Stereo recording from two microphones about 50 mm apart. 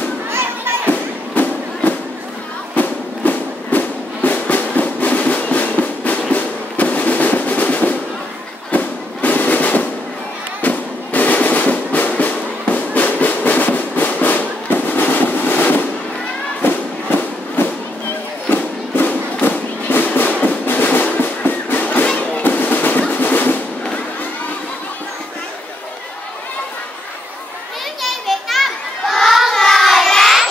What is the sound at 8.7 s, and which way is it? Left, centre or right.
Fireworks, left.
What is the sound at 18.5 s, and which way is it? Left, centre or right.
Music, left.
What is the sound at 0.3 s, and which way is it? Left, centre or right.
Children playing, right.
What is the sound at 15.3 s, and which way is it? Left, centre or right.
Fireworks, left.